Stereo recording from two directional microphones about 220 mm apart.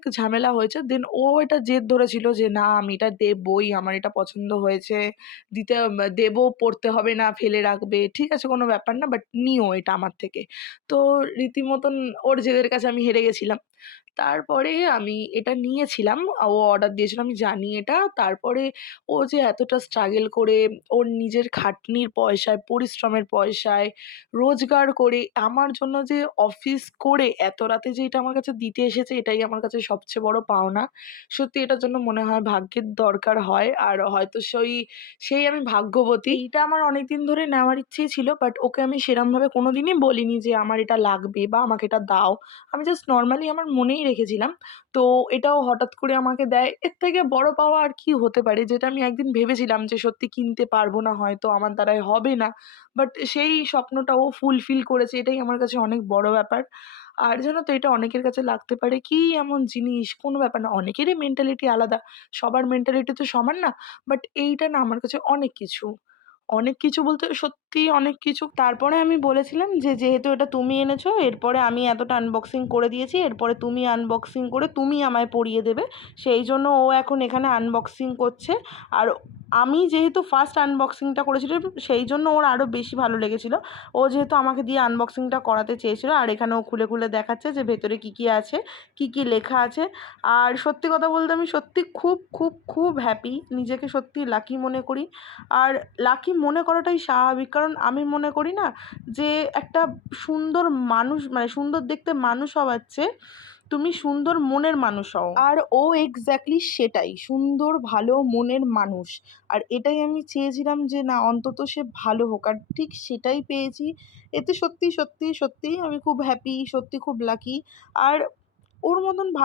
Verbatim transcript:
ঝামেলা হয়েছে। দেন ও এটা জেদ ধরেছিল যে না আমি এটা দেবই, আমার এটা পছন্দ হয়েছে, দিতে দেবো, পড়তে হবে না, ফেলে রাখবে, ঠিক আছে কোনো ব্যাপার না, বাট নিও এটা আমার থেকে। তো রীতিমতন ওর জেদের কাছে আমি হেরে গেছিলাম। তারপরে আমি এটা নিয়েছিলাম, ও অর্ডার দিয়েছিল আমি জানি এটা। তারপরে ও যে এতটা স্ট্রাগল করে ওর নিজের খাটনির পয়সায়, পরিশ্রমের পয়সায় রোজগার করে আমার জন্য যে অফিস করে এত রাতে যে এটা আমার কাছে দিতে এসেছে, এটাই আমার কাছে সবচেয়ে বড় পাওনা। সত্যি এটার জন্য মনে হয় ভাগ্যের দরকার হয়, আর হয়তো সেই সেই আমি ভাগ্যবতী। এটা আমার অনেক দিন ধরে নেওয়ার ইচ্ছেই ছিল, বাট ওকে আমি সেরমভাবে কোনো দিনই বলিনি যে আমার এটা লাগবে বা আমাকে এটা দাও। আমি জাস্ট নর্মালি আমার মনেই রেখেছিলাম। তো এটাও হঠাৎ করে আমাকে দেয়, এর থেকে বড় পাওয়া আর কি হতে পারে, যেটা আমি একদিন ভেবেছিলাম যে সত্যি কিনতে পারবো না, হয়তো আমার দ্বারাই হবে না, বাট সেই স্বপ্নটাও ফুলফিল করেছে, এটাই আমার কাছে অনেক বড় ব্যাপার। আর জানো তো এটা অনেকের কাছে লাগতে পারে কি এমন জিনিস, কোনো ব্যাপার না, অনেকেরই মেন্টালিটি আলাদা, সবার মেন্টালিটি তো সমান না, বাট এইটা না আমার কাছে অনেক কিছু, অনেক কিছু বলতে সত্যি অনেক কিছু। তারপরে আমি বলেছিলাম যে যেহেতু এটা তুমি এনেছো, এরপরে আমি এতটা আনবক্সিং করে দিয়েছি, এরপরে তুমি আনবক্সিং করে তুমি আমায় পরিয়ে দেবে। সেই জন্য ও এখন এখানে আনবক্সিং করছে। আর আমি যেহেতু ফার্স্ট আনবক্সিংটা করেছিলাম সেই জন্য ওর আরও বেশি ভালো লেগেছিলো। ও যেহেতু আমাকে দিয়ে আনবক্সিংটা করাতে চেয়েছিলো, আর এখানে ও খুলে খুলে দেখাচ্ছে যে ভেতরে কী কী আছে, কী কী লেখা আছে। আর সত্যি কথা বলতে আমি সত্যি খুব খুব খুব হ্যাপি, নিজেকে সত্যি লাকি মনে করি। আর লাকি মনে করাটাই স্বাভাবিক, কারণ আমি মনে করি না যে একটা সুন্দর মানুষ, মানে সুন্দর দেখতে মানুষ হওয়ার চেয়ে তুমি সুন্দর মনের মানুষ হও। আর ও এক্স্যাক্টলি সেটাই, সুন্দর ভালো মনের মানুষ। আর এটাই আমি চেয়েছিলাম যে না অন্তত সে ভালো হোক, আর ঠিক সেটাই পেয়েছি। এতে সত্যি সত্যি সত্যি আমি খুব হ্যাপি, সত্যি খুব লাকি। আর ওর মতন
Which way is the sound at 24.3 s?
45° left (ahead or behind).